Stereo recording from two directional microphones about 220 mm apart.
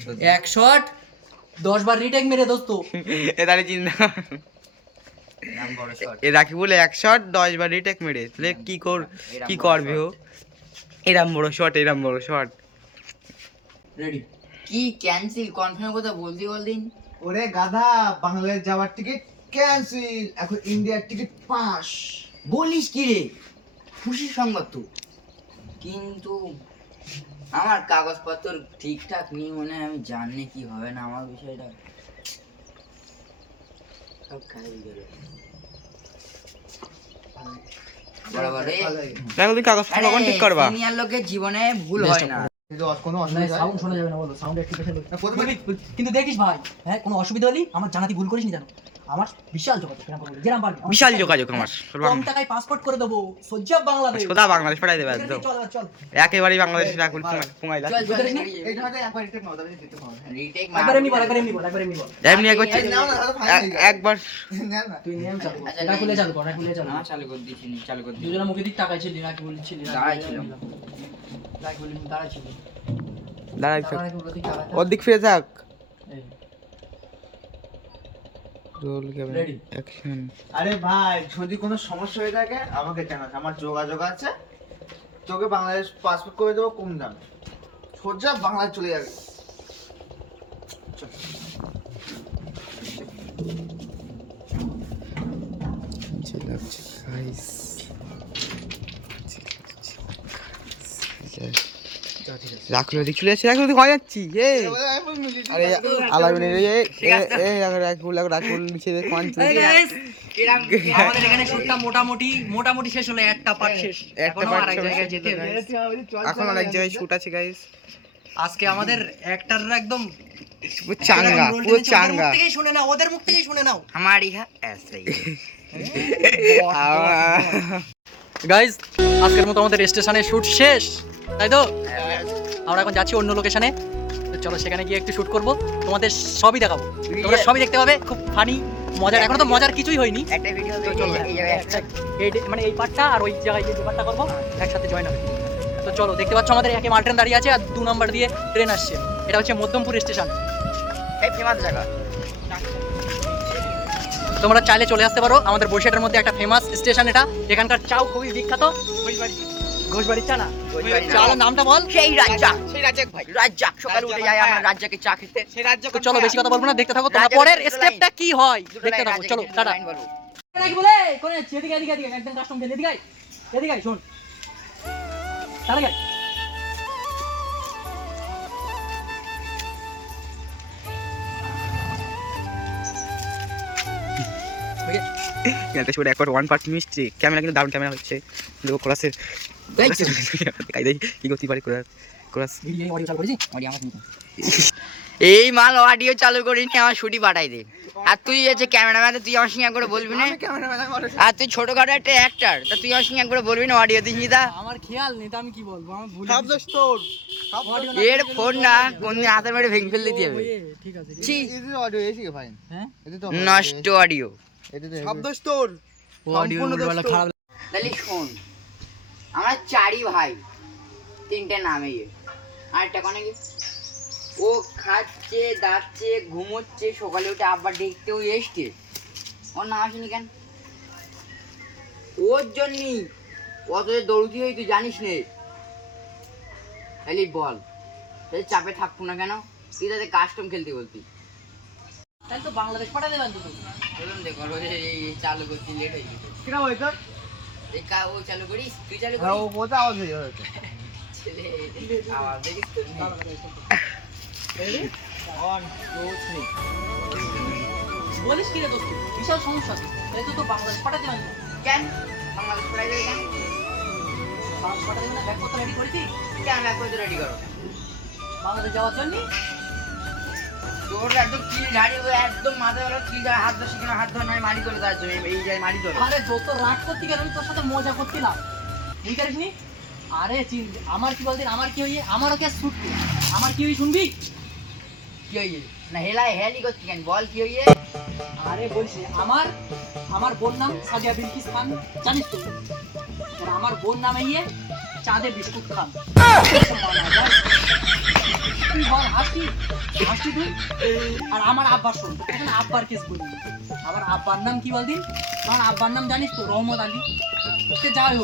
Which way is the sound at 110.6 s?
15° right (ahead or behind).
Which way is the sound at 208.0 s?
10° right (ahead or behind).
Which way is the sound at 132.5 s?
Centre (ahead or behind).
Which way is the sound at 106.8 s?
10° right (ahead or behind).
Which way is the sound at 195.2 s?
5° right (ahead or behind).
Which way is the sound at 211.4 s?
15° left (ahead or behind).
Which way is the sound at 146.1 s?
Centre (ahead or behind).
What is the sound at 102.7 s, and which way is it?
A man's voice, 5° right (ahead or behind).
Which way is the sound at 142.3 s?
5° right (ahead or behind).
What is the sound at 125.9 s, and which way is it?
A man's voice, 10° right (ahead or behind).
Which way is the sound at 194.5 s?
15° right (ahead or behind).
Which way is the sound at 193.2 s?
35° right (ahead or behind).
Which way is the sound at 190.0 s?
10° right (ahead or behind).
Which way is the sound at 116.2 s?
15° right (ahead or behind).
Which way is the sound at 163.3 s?
5° right (ahead or behind).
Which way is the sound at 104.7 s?
20° right (ahead or behind).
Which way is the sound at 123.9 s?
10° right (ahead or behind).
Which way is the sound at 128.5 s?
Centre (ahead or behind).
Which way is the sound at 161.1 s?
25° left (ahead or behind).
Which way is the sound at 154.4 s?
Centre (ahead or behind).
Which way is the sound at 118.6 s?
10° right (ahead or behind).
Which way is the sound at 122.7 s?
45° right (ahead or behind).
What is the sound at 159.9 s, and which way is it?
Speech, centre (ahead or behind).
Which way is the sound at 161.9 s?
5° left (ahead or behind).